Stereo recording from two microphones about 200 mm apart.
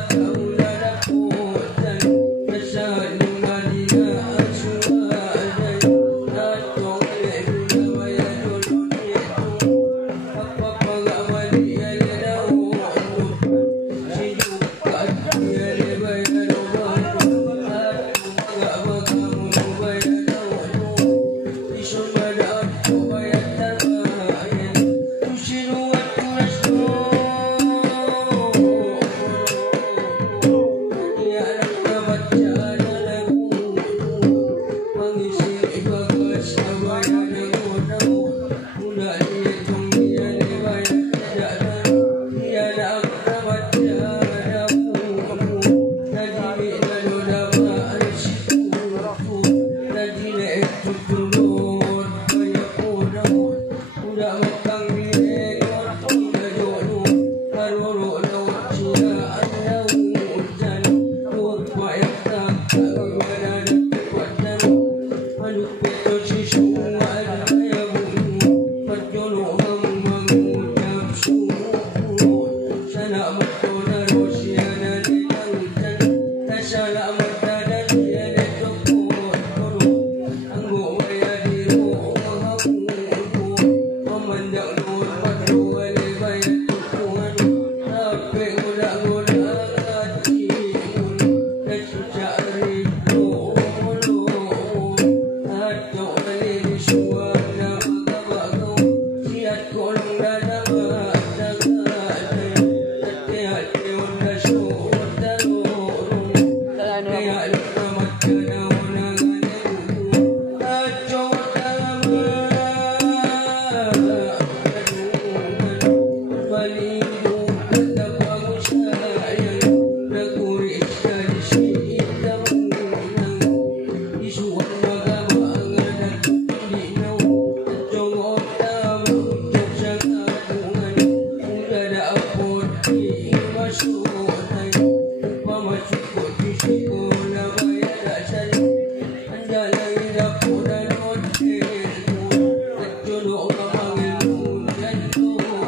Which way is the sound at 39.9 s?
55° left (ahead or behind).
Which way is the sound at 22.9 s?
55° left (ahead or behind).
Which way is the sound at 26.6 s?
50° left (ahead or behind).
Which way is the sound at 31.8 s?
55° left (ahead or behind).